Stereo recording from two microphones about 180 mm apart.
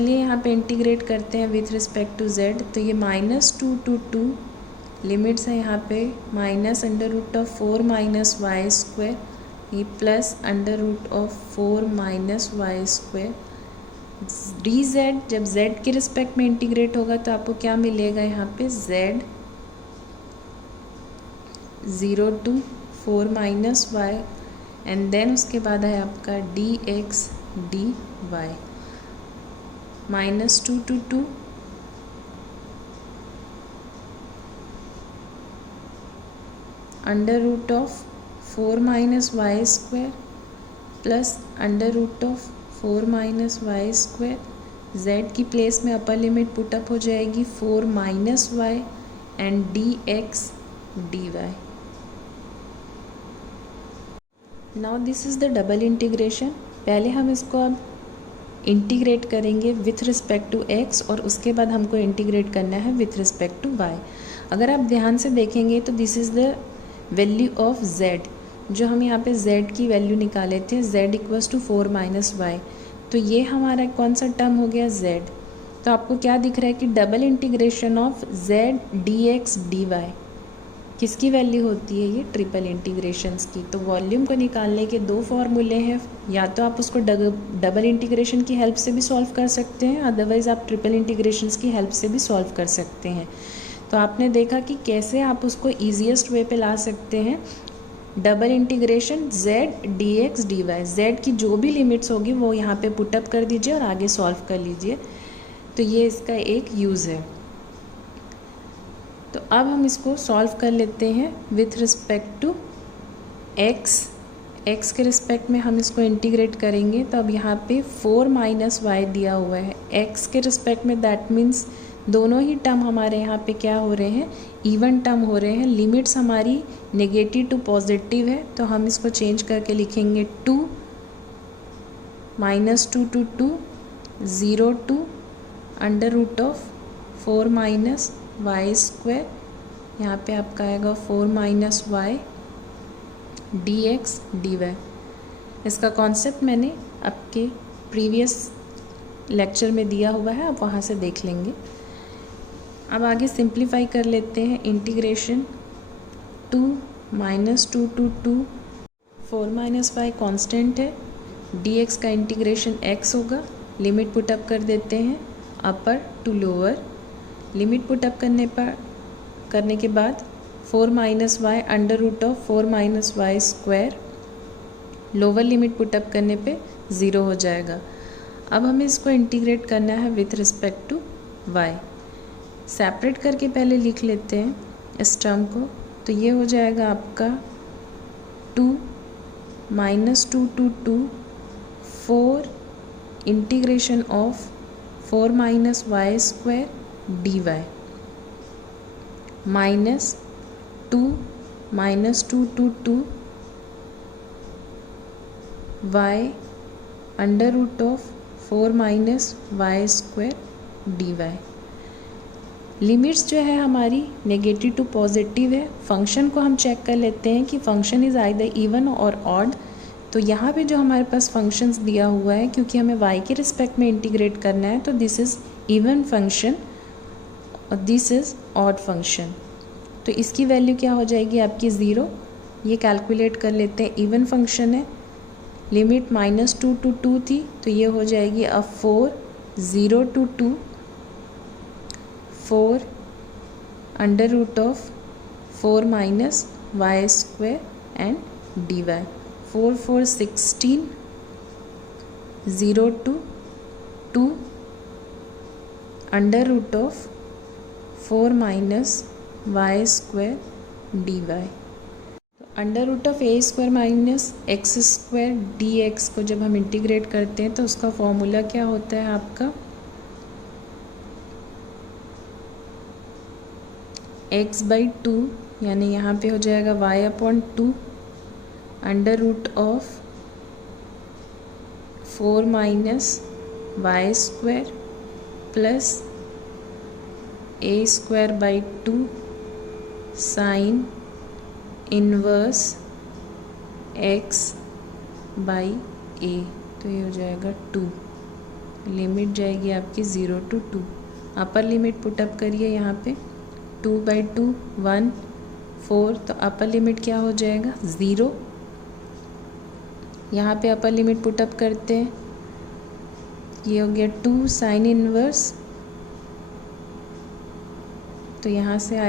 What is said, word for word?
चलिए यहाँ पे इंटीग्रेट करते हैं विथ रिस्पेक्ट टू जेड। तो ये minus two to to limits है यहाँ पे minus under root of four minus Y square, ये plus under root of four minus Y square D Z. जब जेड के रिस्पेक्ट में इंटीग्रेट होगा तो आपको क्या मिलेगा यहाँ पे Z zero two four minus Y and then उसके बाद है आपका D x D Y minus two to to under root of four minus Y square plus under root of four minus Y square. Z की place में upper limit put up हो जाएगी four minus Y and D x D Y. Now this is the double integration. पहले हम इसको अब integrate करेंगे with respect to x और उसके बाद हमको इंटीग्रेट करना है विथ रिस्पेक्ट टू वाई। अगर आप ध्यान से देखेंगे तो this is the value of z, जो हम यहाँ पे z की वैल्यू निकाले थे z equals to four minus Y. तो ये हमारा कौन सा टर्म हो गया z। तो आपको क्या दिख रहा है कि double integration of z D x D Y किसकी वैल्यू होती है, ये ट्रिपल इंटीग्रेशंस की। तो वॉल्यूम को निकालने के दो फॉर्मूले हैं, या तो आप उसको डबल इंटीग्रेशन की हेल्प से भी सॉल्व कर सकते हैं, अदरवाइज़ आप ट्रिपल इंटीग्रेशंस की हेल्प से भी सॉल्व कर सकते हैं। तो आपने देखा कि कैसे आप उसको ईजीएस्ट वे पे ला सकते हैं। Double integration z D x D Y, Z की जो भी लिमिट्स होगी वो यहाँ पे पुटअप कर दीजिए और आगे सॉल्व कर लीजिए। तो ये इसका एक यूज़ है। तो अब हम इसको सॉल्व कर लेते हैं with respect to x। x के रिस्पेक्ट में हम इसको इंटीग्रेट करेंगे। तो अब यहाँ पे फोर माइनस वाई दिया हुआ है x के रिस्पेक्ट में, दैट मीन्स दोनों ही टर्म हमारे यहाँ पे क्या हो रहे हैं, इवन टर्म हो रहे हैं। लिमिट्स हमारी नेगेटिव टू पॉजिटिव है, तो हम इसको चेंज करके लिखेंगे to minus two to to zero two under root of four minus Y square, यहाँ पे आपका आएगा four minus Y D x D Y. इसका कॉन्सेप्ट मैंने आपके प्रीवियस लेक्चर में दिया हुआ है, आप वहाँ से देख लेंगे। अब आगे सिंप्लीफाई कर लेते हैं। Integration to minus two to to four minus Y constant है, डी एक्स का इंटीग्रेशन एक्स होगा। लिमिट पुटअप कर देते हैं upper two lower. Limit put up करने पर करने के बाद four minus Y under root of four minus Y square lower limit put up करने पे ज़ीरो हो जाएगा। अब हमें इसको इंटीग्रेट करना है with respect to y। Separate करके पहले लिख लेते हैं इस टर्म को, तो ये हो जाएगा आपका to minus two to to four integration of four minus Y square D Y minus two minus two to to Y under root of four minus Y square D Y. Limits जो है हमारी negative to positive है। Function को हम check कर लेते हैं कि फंक्शन इज़ आइदर इवन और ऑड। तो यहाँ पे जो हमारे पास फंक्शंस दिया हुआ है, क्योंकि हमें y के रिस्पेक्ट में इंटीग्रेट करना है, तो दिस इज़ इवन फंक्शन और दिस इज़ ऑड फंक्शन। तो इसकी वैल्यू क्या हो जाएगी आपकी ज़ीरो। ये कैलकुलेट कर लेते हैं। इवन फंक्शन है, limit minus two to to थी, तो ये हो जाएगी अब four zero two to four under root of four minus Y square and D Y. Four four sixteen zero two to under root of four minus Y square D Y. Under root of A square minus x square D x को जब हम integrate करते हैं तो उसका formula क्या होता है आपका, एक्स बाई टू, यानी यहाँ पे हो जाएगा Y upon two under root of four minus Y square plus A square by two sine inverse x by ए। तो ये हो जाएगा टू। लिमिट जाएगी आपकी zero two to. Upper limit put up करिए यहाँ पे, two by two one four, तो अपर लिमिट क्या हो जाएगा ज़ीरो। यहाँ पे अपर लिमिट पुटअप करते हैं, ये हो गया टू साइन इनवर्स, तो यहाँ से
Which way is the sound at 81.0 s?
45° left (ahead or behind).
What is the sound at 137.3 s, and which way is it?
A woman's voice, 60° left (ahead or behind).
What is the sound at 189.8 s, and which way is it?
A woman's voice, 60° left (ahead or behind).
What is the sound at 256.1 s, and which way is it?
A woman's voice, 55° left (ahead or behind).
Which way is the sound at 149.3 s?
50° left (ahead or behind).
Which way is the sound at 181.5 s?
55° left (ahead or behind).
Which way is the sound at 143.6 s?
55° left (ahead or behind).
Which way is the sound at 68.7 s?
50° left (ahead or behind).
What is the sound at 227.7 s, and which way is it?
A woman's voice, 50° left (ahead or behind).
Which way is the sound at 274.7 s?
60° left (ahead or behind).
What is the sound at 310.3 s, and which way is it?
A woman's voice, 55° left (ahead or behind).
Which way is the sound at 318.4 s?
60° left (ahead or behind).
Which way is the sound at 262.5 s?
40° left (ahead or behind).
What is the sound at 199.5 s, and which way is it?
A woman's voice, 60° left (ahead or behind).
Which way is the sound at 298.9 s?
60° left (ahead or behind).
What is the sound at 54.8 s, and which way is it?
A woman's voice, 45° left (ahead or behind).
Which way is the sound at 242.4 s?
55° left (ahead or behind).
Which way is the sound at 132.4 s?
55° left (ahead or behind).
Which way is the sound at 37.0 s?
55° left (ahead or behind).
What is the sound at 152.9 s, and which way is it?
A woman's voice, 55° left (ahead or behind).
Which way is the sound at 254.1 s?
55° left (ahead or behind).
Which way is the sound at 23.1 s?
50° left (ahead or behind).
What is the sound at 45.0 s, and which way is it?
A woman's voice, 55° left (ahead or behind).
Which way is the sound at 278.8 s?
60° left (ahead or behind).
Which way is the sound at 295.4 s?
60° left (ahead or behind).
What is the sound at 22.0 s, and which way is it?
A woman's voice, 55° left (ahead or behind).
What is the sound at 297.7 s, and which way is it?
A woman's voice, 60° left (ahead or behind).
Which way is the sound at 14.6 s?
50° left (ahead or behind).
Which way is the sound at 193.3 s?
60° left (ahead or behind).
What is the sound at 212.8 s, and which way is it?
A woman's voice, 50° left (ahead or behind).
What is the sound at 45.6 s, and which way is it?
A woman's voice, 55° left (ahead or behind).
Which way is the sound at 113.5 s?
50° left (ahead or behind).